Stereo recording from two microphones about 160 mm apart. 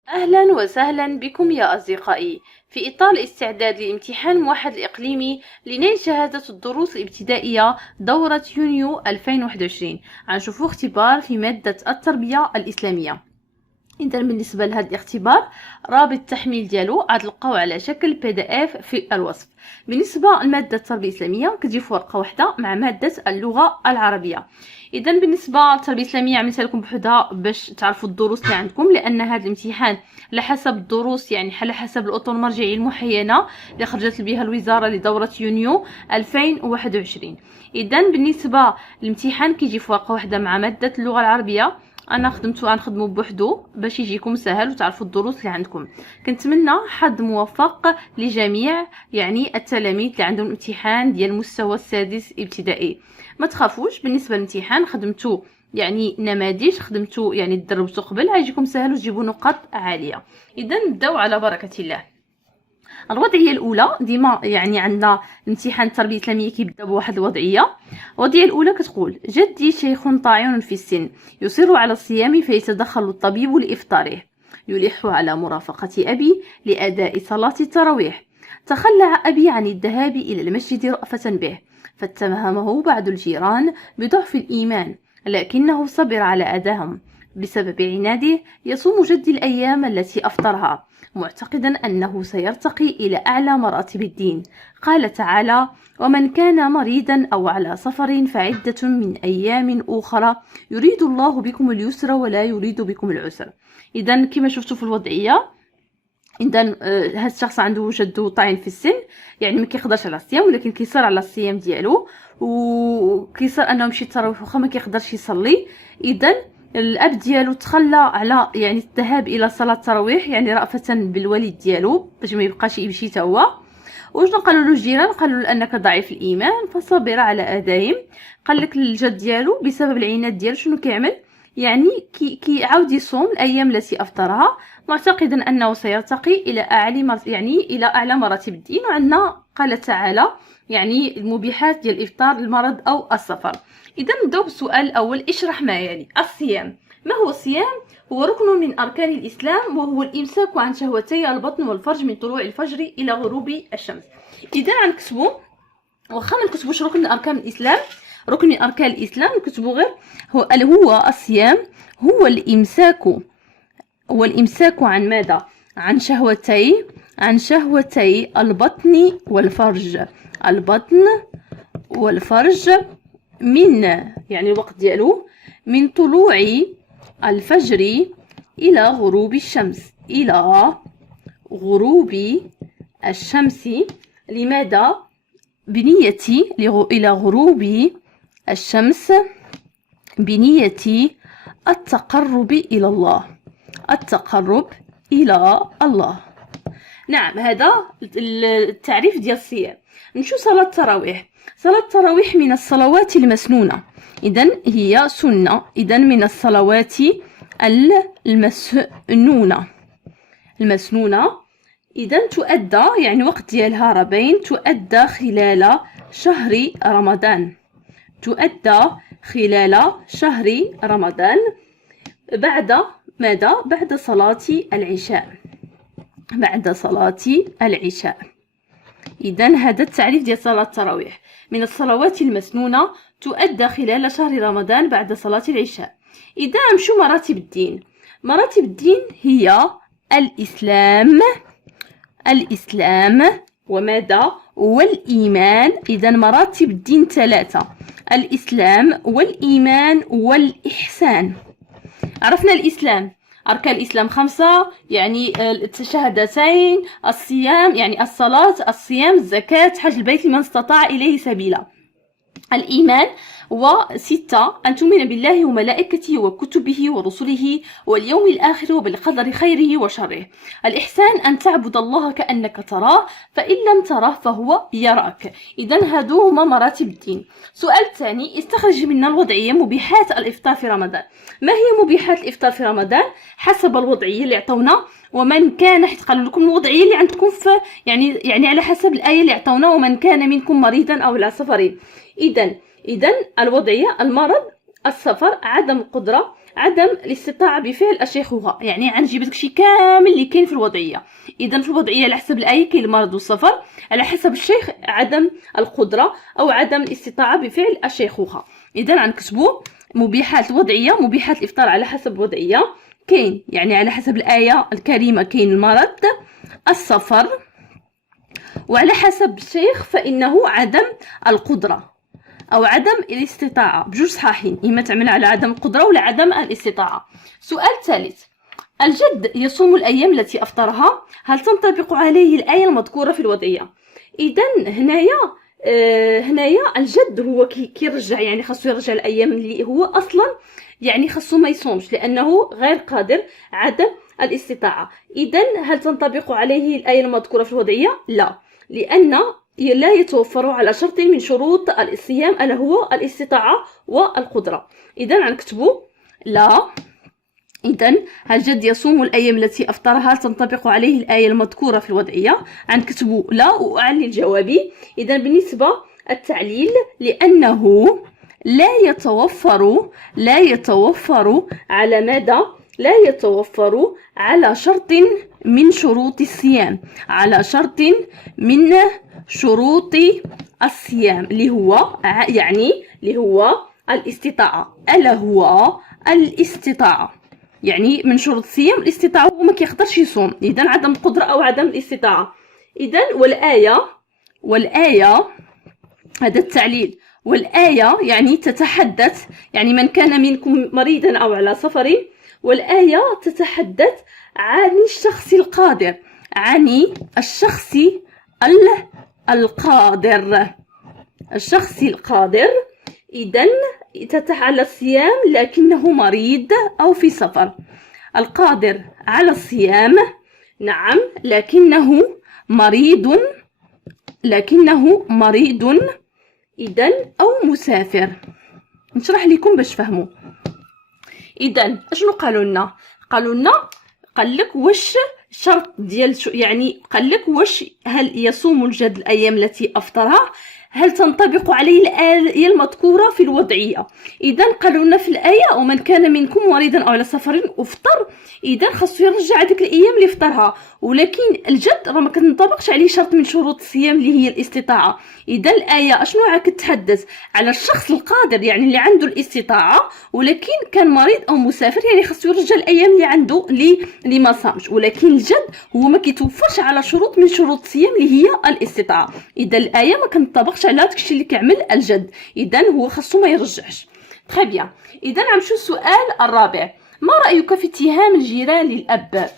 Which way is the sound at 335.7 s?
60° left (ahead or behind).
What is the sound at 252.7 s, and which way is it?
A woman's voice, 35° left (ahead or behind).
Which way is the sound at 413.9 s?
60° left (ahead or behind).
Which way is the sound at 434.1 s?
45° left (ahead or behind).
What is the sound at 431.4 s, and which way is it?
A woman's voice, 25° left (ahead or behind).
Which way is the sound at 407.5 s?
70° left (ahead or behind).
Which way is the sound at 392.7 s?
45° left (ahead or behind).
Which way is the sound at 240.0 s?
75° left (ahead or behind).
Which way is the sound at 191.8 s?
75° left (ahead or behind).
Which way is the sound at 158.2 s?
40° left (ahead or behind).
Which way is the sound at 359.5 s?
55° left (ahead or behind).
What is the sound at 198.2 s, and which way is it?
A woman's voice, 35° left (ahead or behind).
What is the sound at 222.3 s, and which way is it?
Speech, 75° left (ahead or behind).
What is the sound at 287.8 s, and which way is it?
A woman's voice, 45° left (ahead or behind).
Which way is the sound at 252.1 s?
65° left (ahead or behind).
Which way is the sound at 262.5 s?
35° left (ahead or behind).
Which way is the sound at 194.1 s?
80° left.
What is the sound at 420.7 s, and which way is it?
A woman's voice, 55° left (ahead or behind).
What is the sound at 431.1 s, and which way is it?
Whispering, 45° left (ahead or behind).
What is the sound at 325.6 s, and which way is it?
A woman's voice, 70° left (ahead or behind).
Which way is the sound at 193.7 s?
75° left (ahead or behind).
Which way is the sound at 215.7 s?
80° left.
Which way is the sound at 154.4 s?
45° left (ahead or behind).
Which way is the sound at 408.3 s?
65° left (ahead or behind).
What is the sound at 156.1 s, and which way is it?
A woman's voice, 30° left (ahead or behind).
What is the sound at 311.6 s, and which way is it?
A woman's voice, 80° left.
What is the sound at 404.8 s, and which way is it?
Speech, 60° left (ahead or behind).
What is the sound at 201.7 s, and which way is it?
Speech, 80° left.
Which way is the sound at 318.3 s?
75° left (ahead or behind).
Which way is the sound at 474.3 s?
30° left (ahead or behind).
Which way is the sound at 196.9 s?
65° left (ahead or behind).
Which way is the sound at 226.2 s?
80° left.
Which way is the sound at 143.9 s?
Centre (ahead or behind).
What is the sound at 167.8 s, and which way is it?
A woman's voice, 80° left.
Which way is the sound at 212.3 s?
70° left (ahead or behind).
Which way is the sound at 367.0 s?
65° left (ahead or behind).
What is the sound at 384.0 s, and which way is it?
Speech, 60° left (ahead or behind).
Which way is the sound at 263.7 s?
35° left (ahead or behind).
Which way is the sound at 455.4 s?
55° left (ahead or behind).